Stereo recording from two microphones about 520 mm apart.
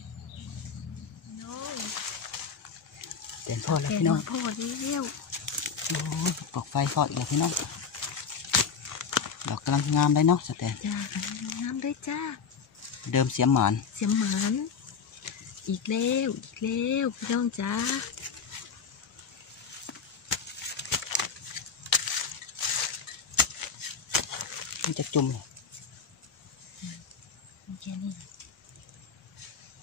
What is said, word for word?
เต็มพอแล้วพี่น้องพอดีเร็วโอ้ปอกไฟพออีกแล้วพี่น้องดอกกำลังงามได้เนาะสแตนจ้างามได้จ้าเดิมเสียมหมานเสียมหมานอีกแล้วอีกแล้วพี่น้องจ้ามันจะจุ่มแค่นี้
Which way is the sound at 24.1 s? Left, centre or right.
Left.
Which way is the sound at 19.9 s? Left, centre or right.
Centre.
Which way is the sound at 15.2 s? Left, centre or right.
Left.